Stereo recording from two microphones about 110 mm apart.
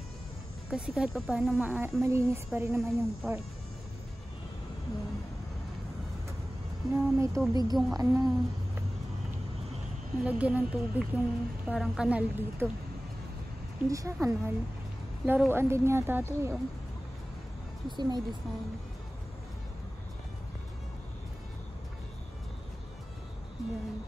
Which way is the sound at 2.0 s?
25° right (ahead or behind).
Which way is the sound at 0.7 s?
10° right (ahead or behind).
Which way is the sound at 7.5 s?
35° right (ahead or behind).